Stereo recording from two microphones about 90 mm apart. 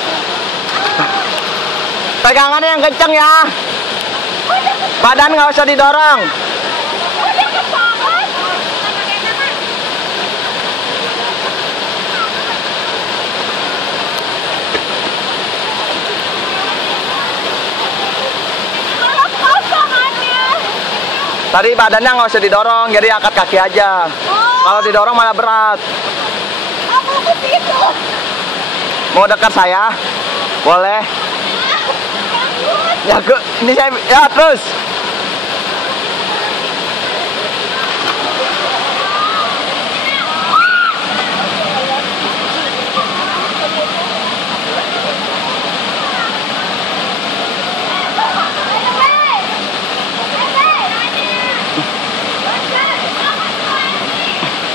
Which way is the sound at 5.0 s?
30° left (ahead or behind).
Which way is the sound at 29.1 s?
25° left (ahead or behind).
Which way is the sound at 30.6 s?
15° left (ahead or behind).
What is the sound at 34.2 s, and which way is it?
A man's voice, 25° left (ahead or behind).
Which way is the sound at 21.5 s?
25° left (ahead or behind).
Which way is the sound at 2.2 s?
40° left (ahead or behind).